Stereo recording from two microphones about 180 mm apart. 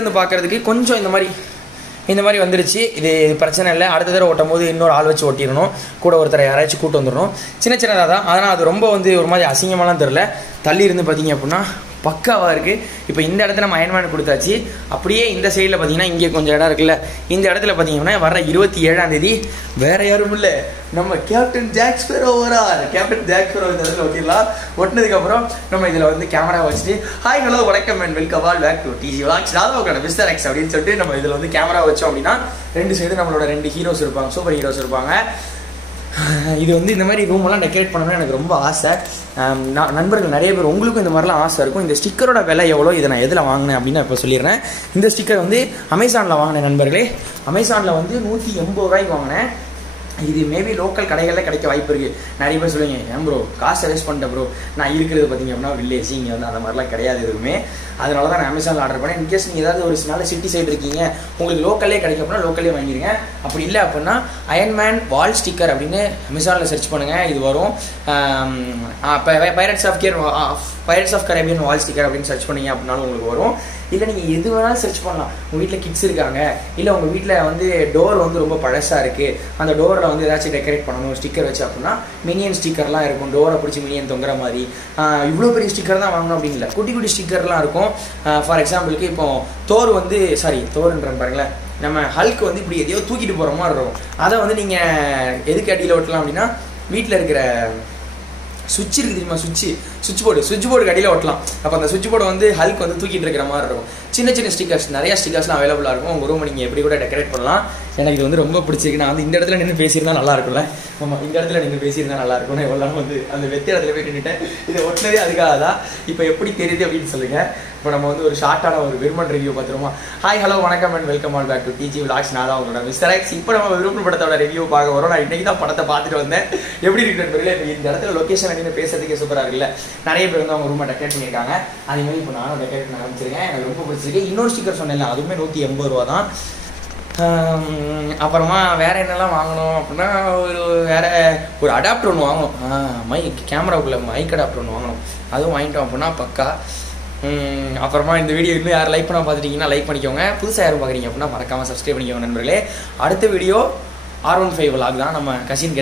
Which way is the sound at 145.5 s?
Centre (ahead or behind).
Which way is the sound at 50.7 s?
15° left (ahead or behind).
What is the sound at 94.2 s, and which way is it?
Speech, centre (ahead or behind).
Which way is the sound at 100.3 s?
Centre (ahead or behind).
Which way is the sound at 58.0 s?
10° left (ahead or behind).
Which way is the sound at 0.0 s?
5° left (ahead or behind).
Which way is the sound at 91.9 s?
Centre (ahead or behind).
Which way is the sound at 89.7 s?
Centre (ahead or behind).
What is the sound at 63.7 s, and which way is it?
Speech, centre (ahead or behind).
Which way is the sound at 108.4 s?
60° left (ahead or behind).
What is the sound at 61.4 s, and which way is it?
Speech, 5° left (ahead or behind).